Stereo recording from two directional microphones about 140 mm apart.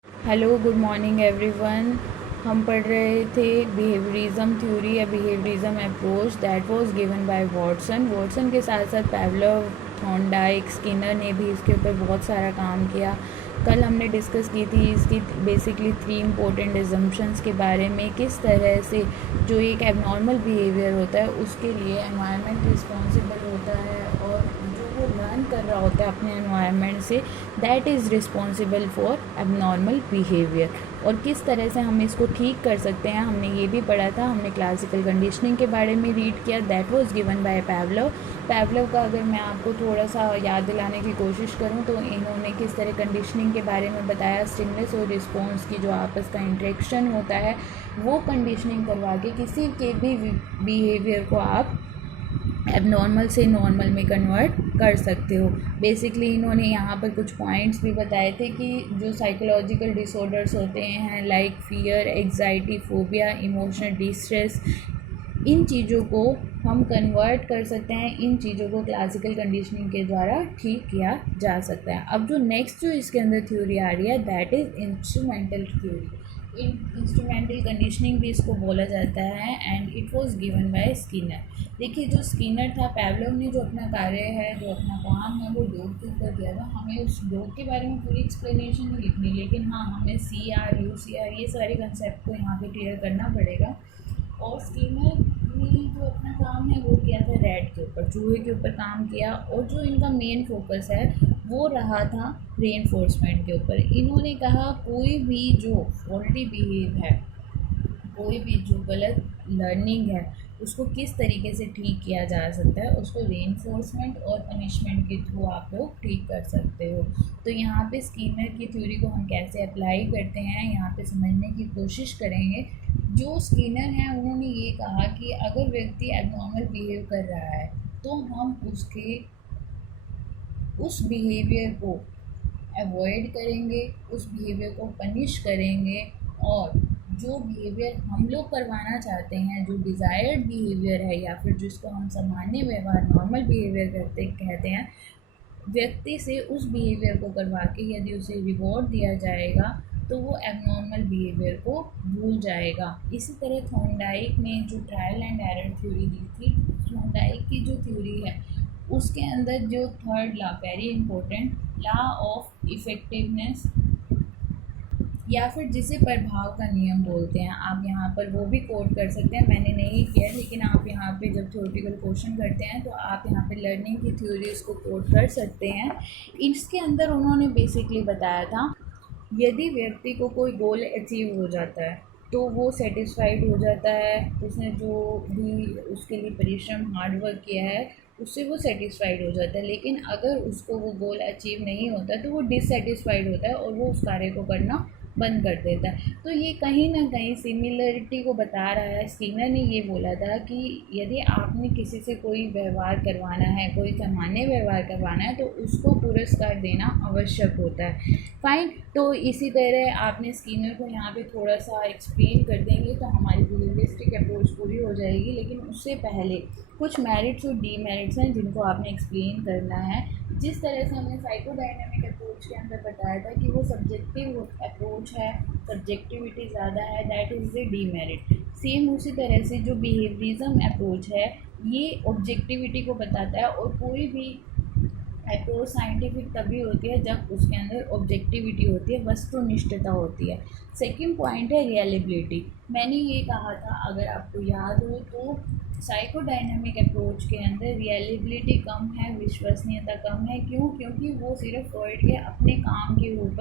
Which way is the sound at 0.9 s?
15° right (ahead or behind).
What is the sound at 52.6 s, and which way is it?
Speech, 25° right (ahead or behind).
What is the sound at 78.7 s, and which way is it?
Speech, 45° right (ahead or behind).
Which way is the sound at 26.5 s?
20° right (ahead or behind).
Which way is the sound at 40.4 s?
25° right (ahead or behind).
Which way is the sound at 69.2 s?
25° right (ahead or behind).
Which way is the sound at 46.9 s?
20° right (ahead or behind).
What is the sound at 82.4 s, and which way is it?
A woman's voice, 40° right (ahead or behind).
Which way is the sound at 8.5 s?
10° right (ahead or behind).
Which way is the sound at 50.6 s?
25° right (ahead or behind).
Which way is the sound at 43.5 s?
25° right (ahead or behind).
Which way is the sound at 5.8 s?
15° right (ahead or behind).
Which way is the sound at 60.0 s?
25° right (ahead or behind).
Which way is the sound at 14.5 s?
15° right (ahead or behind).